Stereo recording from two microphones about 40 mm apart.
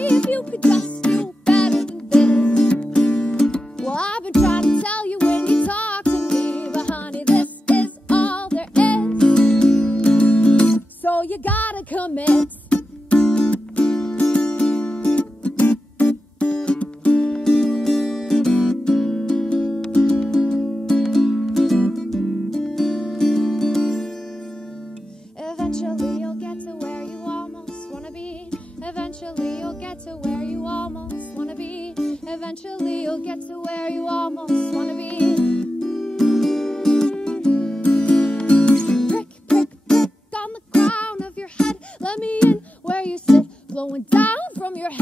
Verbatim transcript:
if you could just do better than this. Well, I've been trying to tell you when you talk to me, but honey, this is all there is. So you gotta commit. Eventually you'll get to where you almost wanna be. Eventually you'll get to where you almost wanna be. Eventually you'll get to where you almost wanna be. Prick, prick, prick on the crown of your head. Let me in where you sit, blowing down from your head.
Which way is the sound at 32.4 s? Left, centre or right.
Left.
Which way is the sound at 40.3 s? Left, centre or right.
Left.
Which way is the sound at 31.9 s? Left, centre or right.
Centre.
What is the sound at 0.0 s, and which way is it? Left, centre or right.
Music, left.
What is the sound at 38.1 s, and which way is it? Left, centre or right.
Music, left.